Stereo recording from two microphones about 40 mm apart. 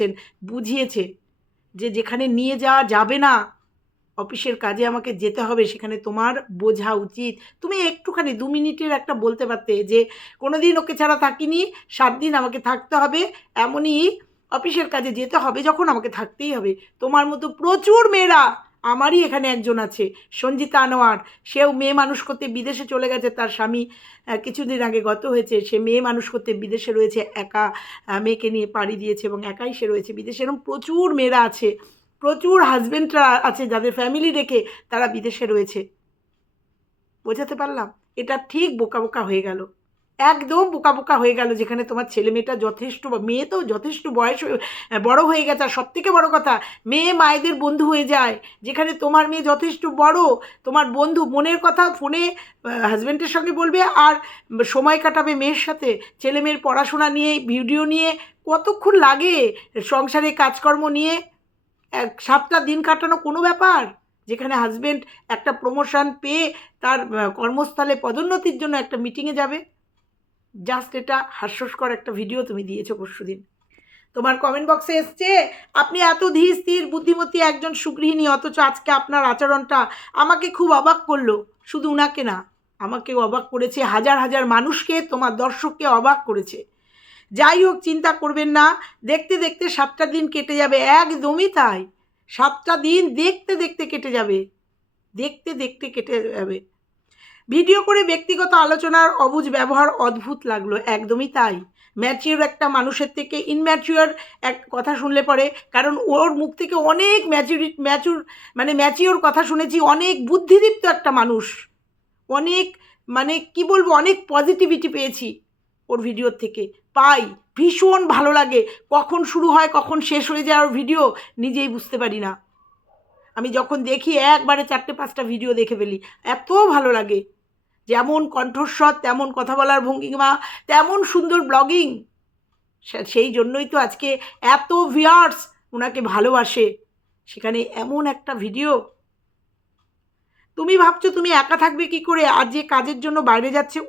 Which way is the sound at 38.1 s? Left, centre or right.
Left.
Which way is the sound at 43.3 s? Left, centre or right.
Left.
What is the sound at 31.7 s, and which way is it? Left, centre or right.
A woman's voice, left.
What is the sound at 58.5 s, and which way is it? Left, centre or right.
A woman's voice, left.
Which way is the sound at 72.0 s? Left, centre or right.
Left.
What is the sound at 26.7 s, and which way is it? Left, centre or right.
Speech, left.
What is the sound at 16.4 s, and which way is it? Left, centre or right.
Speech, left.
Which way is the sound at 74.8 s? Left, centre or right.
Left.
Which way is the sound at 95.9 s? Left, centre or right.
Centre.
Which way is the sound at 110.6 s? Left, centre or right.
Left.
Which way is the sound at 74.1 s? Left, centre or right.
Left.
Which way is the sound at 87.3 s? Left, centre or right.
Centre.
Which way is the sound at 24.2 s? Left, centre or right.
Left.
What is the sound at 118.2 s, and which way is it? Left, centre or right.
A woman's voice, left.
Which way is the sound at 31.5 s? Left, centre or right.
Left.